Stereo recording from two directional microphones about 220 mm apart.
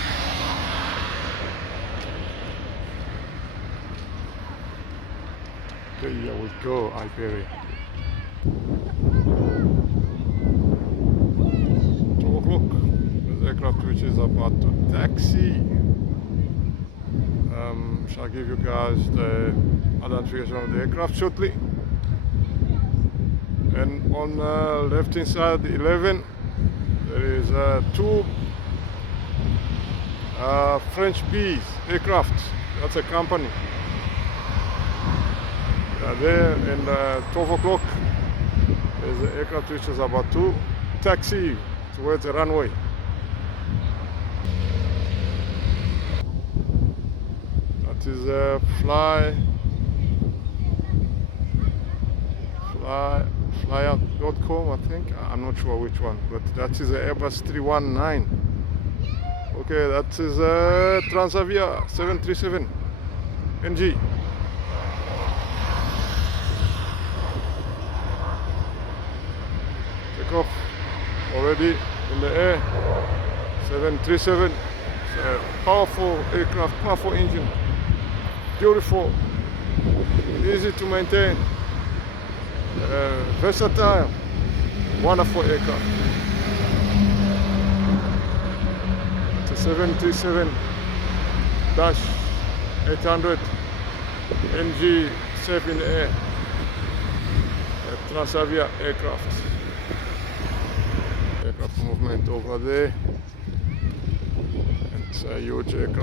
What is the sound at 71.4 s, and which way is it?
Vehicle, 5° right (ahead or behind).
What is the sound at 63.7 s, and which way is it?
Speech, 10° right (ahead or behind).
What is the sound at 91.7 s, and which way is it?
Speech, 10° right (ahead or behind).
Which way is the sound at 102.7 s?
10° right (ahead or behind).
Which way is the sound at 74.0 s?
5° right (ahead or behind).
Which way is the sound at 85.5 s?
55° right (ahead or behind).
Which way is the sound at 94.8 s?
10° right (ahead or behind).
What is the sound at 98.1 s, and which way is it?
Speech, 10° right (ahead or behind).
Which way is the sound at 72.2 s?
5° right (ahead or behind).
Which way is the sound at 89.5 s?
10° right (ahead or behind).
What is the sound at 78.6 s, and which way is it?
Speech, 10° right (ahead or behind).